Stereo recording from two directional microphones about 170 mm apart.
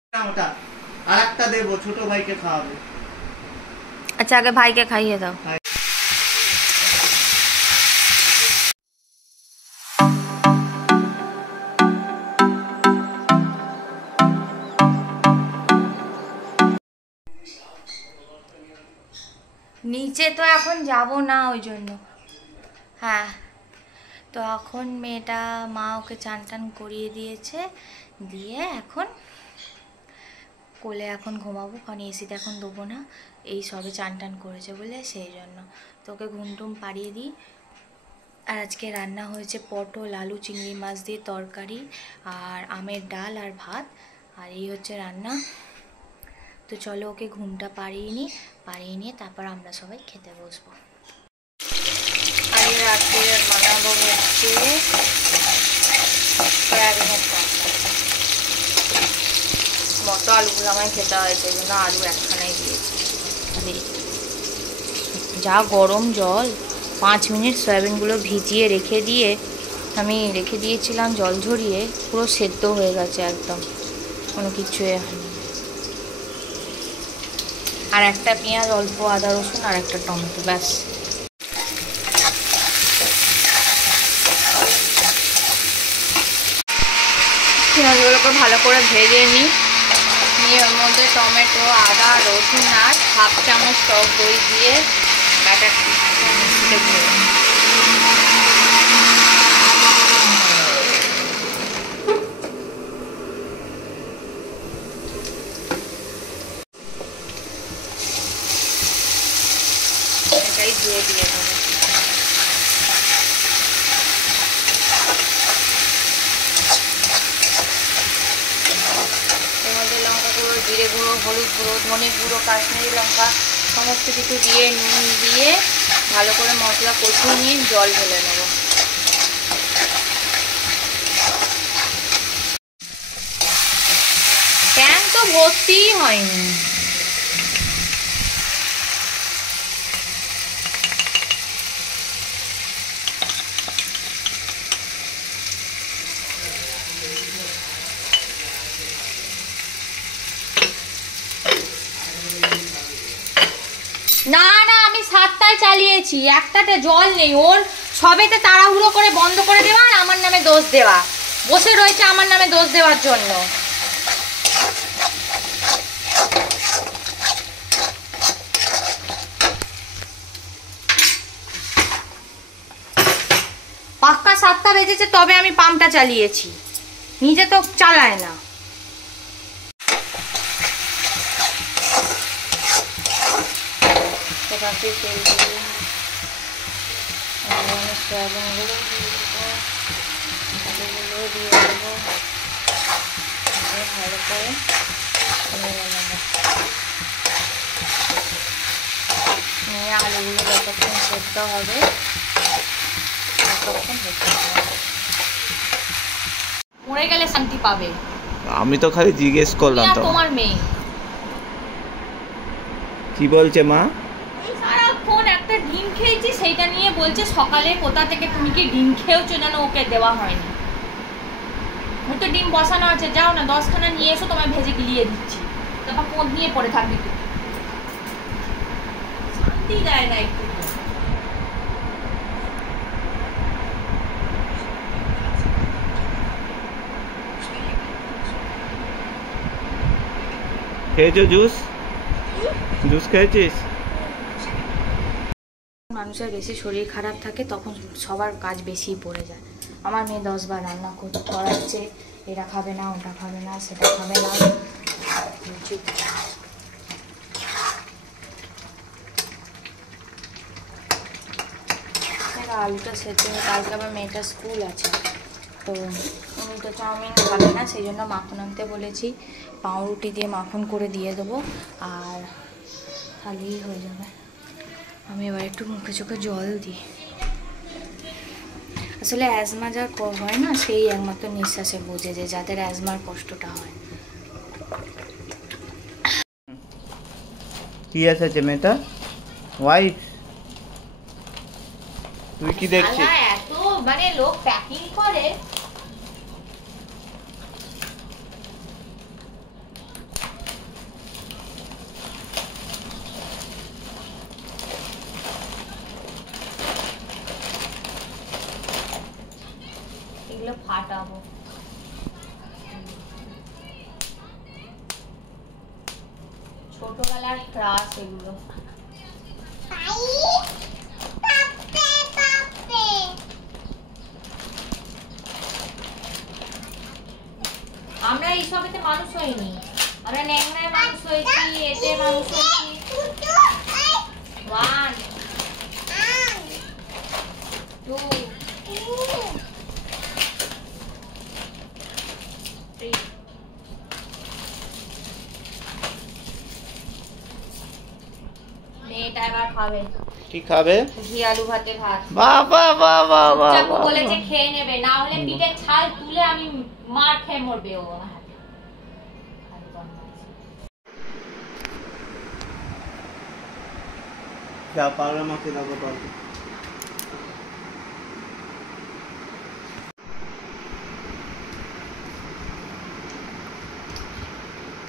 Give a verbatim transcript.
ওটা আরেকটা দেবো, ছোট ভাইকে খাওয়াবে। আচ্ছা আগে ভাইকে খাইয়ে দাও। নিচে তো এখন যাব না ওই জন্য। হ্যাঁ তো এখন মেয়েটা মা ওকে চান টান করিয়ে দিয়েছে, দিয়ে এখন কোলে এখন ঘুমাবো, কারণ এসিতে এখন দেবো না, এই সবে চান টান করেছে বলে সেই জন্য। তো ওকে ঘুম টুম পাড়িয়ে দিই। আর আজকে রান্না হয়েছে পটল আলু চিংড়ি মাছ দিয়ে তরকারি আর আমের ডাল আর ভাত, আর এই হচ্ছে রান্না। তো চলো ওকে ঘুমটা পাড়িয়ে নিই, পাড়িয়ে নিয়ে তারপর আমরা সবাই খেতে বসবো। আর রাত্রে বানাবো হচ্ছে সয়াবিনের তরকারি। মতো আলুগুলো আমায় খেতে হয়, সেই জন্য আলু একখানাই দিয়েছি। যা গরম জল, পাঁচ মিনিট সয়াবিনগুলো ভিজিয়ে রেখে দিয়ে আমি রেখে দিয়েছিলাম জল ঝরিয়ে, পুরো সেদ্ধ হয়ে গেছে একদম, কোনো কিছু হয়নি। আর একটা পেঁয়াজ, অল্প আদা রসুন আর একটা টমেটো, ব্যাস। পেঁয়াজগুলোকে ভালো করে ভেজে নিই, নিয়ে ওর মধ্যে টমেটো আদা রসুন আর হাফ চামচ টক দই দিয়ে ব্যাটার মিক্সিতে ঘুরে এটাই ধুয়ে দিয়ে দেবো। জিরে গুঁড়ো, হলুদ গুঁড়ো, ধনে গুঁড়ো, কাশ্মীরি লঙ্কা সমস্ত কিছু দিয়ে নুন দিয়ে ভালো করে মশলা কষিয়ে নিয়ে জল ঢেলে নেব। প্যান তো ভর্তিই হয়নি। না না আমি সাতটায় চালিয়েছি, একটাতে জল নেই। ওর সবেতে তাড়াহুড়ো করে বন্ধ করে দেওয়া আর আমার নামে দোষ দেওয়া, বসে রয়েছে আমার নামে দোষ দেওয়ার জন্য। পাক্কা সাতটা বেজেছে তবে আমি পাম্পটা চালিয়েছি, নিজে তো চালায় না। তেল দিয়ে সয়াবিনগুলো দিয়ে দেবো, আলুগুলো দিয়ে দেবো, ভালো করে নেড়ে নেবো। নিয়ে আলুগুলো যতক্ষণ সেদ্ধ হবে ততক্ষণ হতে হবে। মরে গেলে শান্তি পাবে। আমি তো খালি জিজ্ঞেস করলাম তো। তোমার মেয়ে কি বলছে মা? সারাক্ষণ একটা ডিম খেয়েছি সেইটা নিয়ে বলছে সকালে কোথা থেকে তুমি কি ডিম খেয়েছো জানো, ওকে দেওয়া হয়নি। ওই তো ডিম বসানো আছে, যাও না দশখানা নিয়ে এসো, তোমায় ভেজে গিলিয়ে দিচ্ছি, তারপর পোঁত নিয়ে পড়ে থাকবি তুই। শান্তি দেয় না একটু। খেয়েছো জুস? জুস খেয়েছিস? মানুষের বেশি শরীর খারাপ থাকে তখন সবার কাজ বেশি পড়ে যায়। আমার মেয়ে দশ বার রান্না করাচ্ছে, এটা খাবে না, ওটা খাবে না, সেটা খাবে না। আলুটা সেদ্ধ, কালকে আবার মেয়েটার স্কুল আছে, তো উনি তো চাউমিন খাবে না, সেই জন্য মাখন আনতে বলেছি। পাউরুটি দিয়ে মাখন করে দিয়ে দেবো, আর খালিই হয়ে যাবে। আমি এবার একটু মুখে চোখে জল দিই। আসলে অ্যাজমা যার হয় না, সেই একমাত্র নিঃশ্বাসে বোঝে যে যাদের অ্যাজমার কষ্টটা হয়। কি আছে মেয়েটা? হোয়াইট। তুই কি দেখছিস? এত মানে লোক প্যাকিং করে। এগুলো ফাটাবো। ছোটবেলার ক্রাশ এগুলো। আমরা এইসবেতে মানুষ হইনি, আমরা ন্যাংরায় মানুষ হয়েছি, এতে মানুষ হয়েছি। One two three. মেয়েটা এবার খাবে। কি খাবে? ঘি আলু ভাতে ভাত। বাবা বাবা বাবা, চাকু বলেছে খেয়ে নেবে, না হলে পিঠের ছাল তুলে আমি মার খেয়ে মরবে ও। যা পারলে মাকে দাও পারবে।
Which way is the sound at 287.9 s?
15° left (ahead or behind).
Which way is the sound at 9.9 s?
Centre (ahead or behind).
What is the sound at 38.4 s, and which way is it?
A woman's voice, centre (ahead or behind).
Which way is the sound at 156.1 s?
25° right (ahead or behind).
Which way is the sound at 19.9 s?
Centre (ahead or behind).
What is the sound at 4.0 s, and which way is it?
A woman's voice, 10° left (ahead or behind).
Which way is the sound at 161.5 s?
5° right (ahead or behind).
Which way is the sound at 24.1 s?
5° right (ahead or behind).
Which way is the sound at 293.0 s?
80° left.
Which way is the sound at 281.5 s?
Centre (ahead or behind).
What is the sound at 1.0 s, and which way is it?
A man's voice, 60° right (ahead or behind).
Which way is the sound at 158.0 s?
5° right (ahead or behind).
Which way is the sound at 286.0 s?
5° left (ahead or behind).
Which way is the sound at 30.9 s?
Centre (ahead or behind).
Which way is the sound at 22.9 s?
5° right (ahead or behind).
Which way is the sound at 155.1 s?
10° right (ahead or behind).